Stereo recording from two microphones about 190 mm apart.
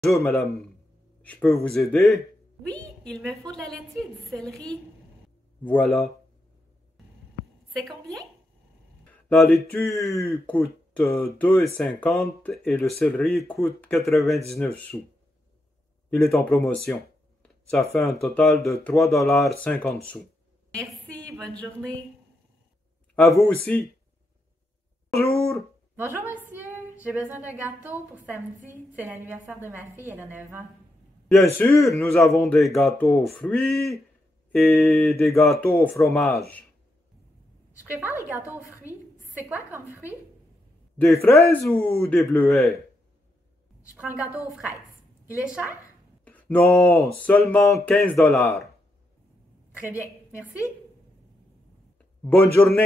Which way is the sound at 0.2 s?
Centre (ahead or behind).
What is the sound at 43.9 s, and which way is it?
A woman's voice, 5° right (ahead or behind).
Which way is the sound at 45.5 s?
5° right (ahead or behind).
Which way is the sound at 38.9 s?
10° right (ahead or behind).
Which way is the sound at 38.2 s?
10° right (ahead or behind).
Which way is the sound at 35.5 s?
5° left (ahead or behind).